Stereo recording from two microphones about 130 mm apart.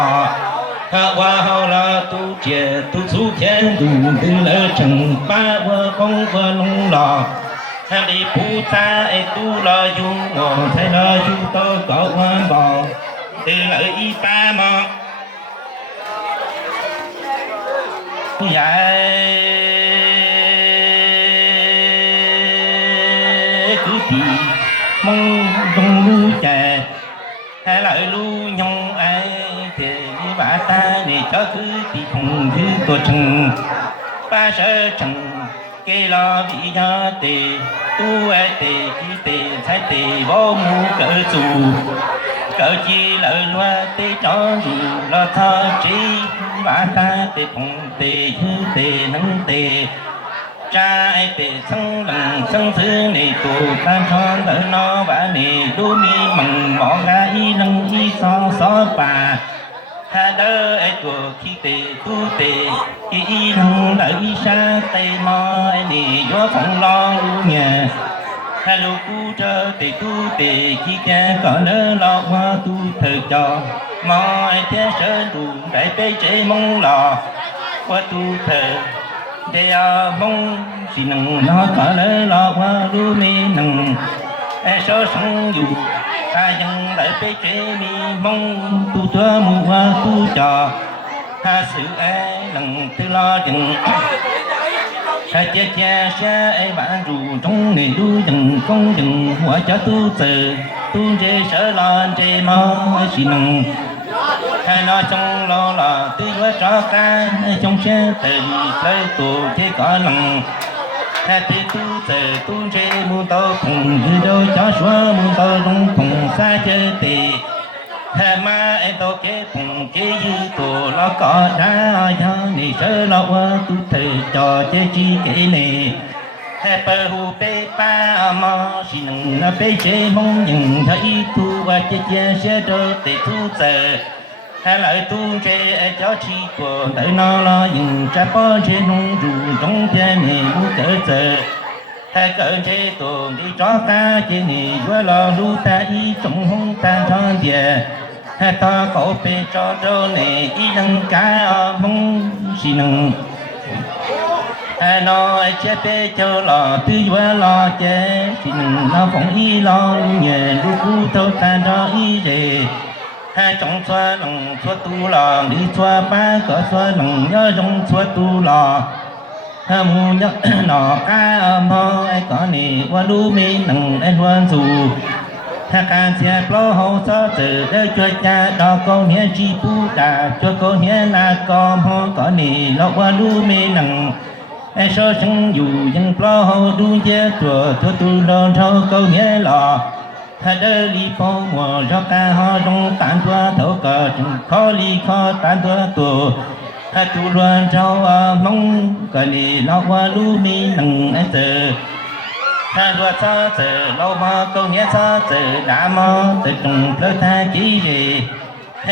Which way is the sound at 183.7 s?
35° left (ahead or behind).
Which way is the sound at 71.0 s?
40° left (ahead or behind).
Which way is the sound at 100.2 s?
35° left (ahead or behind).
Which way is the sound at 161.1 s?
30° left (ahead or behind).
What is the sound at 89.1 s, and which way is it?
Speech, 40° left (ahead or behind).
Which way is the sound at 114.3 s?
35° left (ahead or behind).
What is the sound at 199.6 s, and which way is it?
Mantra, 30° left (ahead or behind).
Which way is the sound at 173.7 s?
30° left (ahead or behind).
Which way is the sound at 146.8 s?
30° left (ahead or behind).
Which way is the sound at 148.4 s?
30° left (ahead or behind).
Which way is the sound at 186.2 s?
30° left (ahead or behind).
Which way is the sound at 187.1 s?
25° left (ahead or behind).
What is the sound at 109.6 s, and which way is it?
Music, 35° left (ahead or behind).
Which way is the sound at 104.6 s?
40° left (ahead or behind).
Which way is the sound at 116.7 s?
35° left (ahead or behind).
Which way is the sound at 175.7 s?
35° left (ahead or behind).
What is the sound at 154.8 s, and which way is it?
Mantra, 30° left (ahead or behind).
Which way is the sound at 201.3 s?
35° left (ahead or behind).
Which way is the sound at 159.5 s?
30° left (ahead or behind).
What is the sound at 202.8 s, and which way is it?
Mantra, 35° left (ahead or behind).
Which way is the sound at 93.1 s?
40° left (ahead or behind).